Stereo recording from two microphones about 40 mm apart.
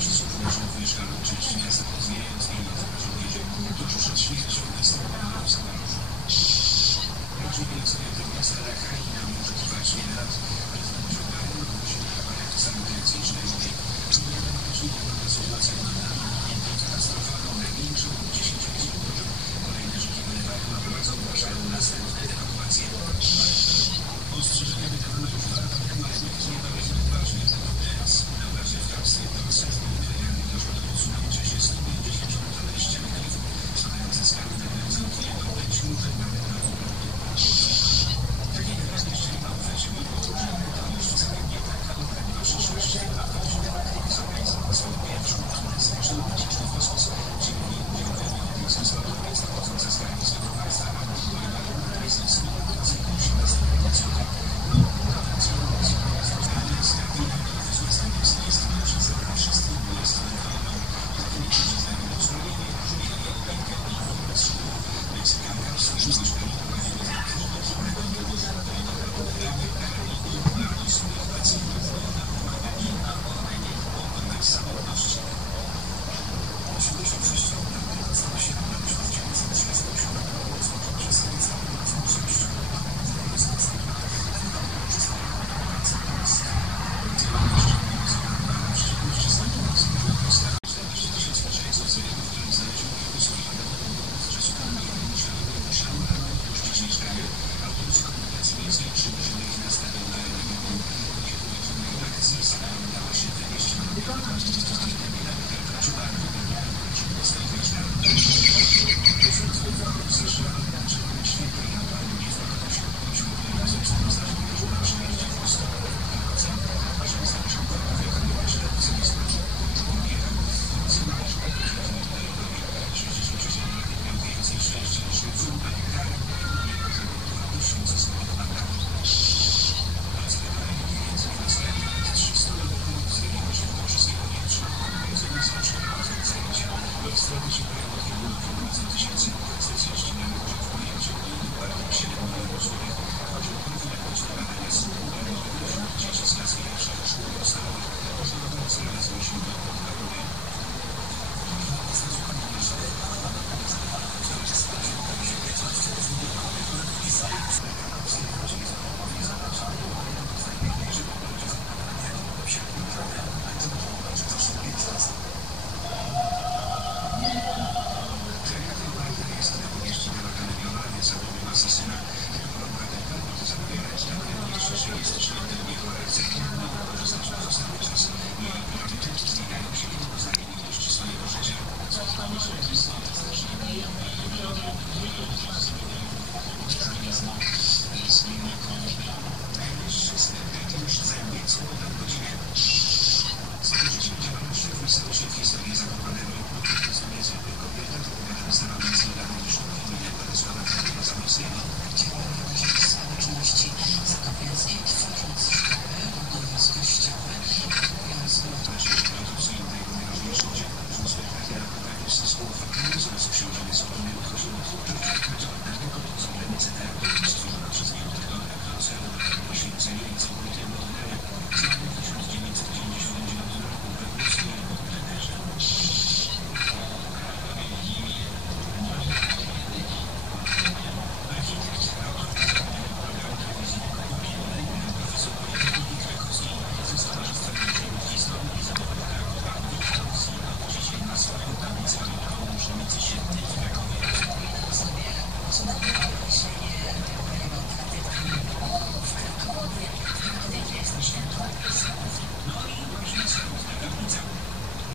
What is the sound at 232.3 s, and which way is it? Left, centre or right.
Sheep, right.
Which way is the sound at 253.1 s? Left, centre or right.
Right.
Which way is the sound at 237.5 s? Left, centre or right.
Right.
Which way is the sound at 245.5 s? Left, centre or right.
Right.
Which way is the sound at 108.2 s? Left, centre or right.
Right.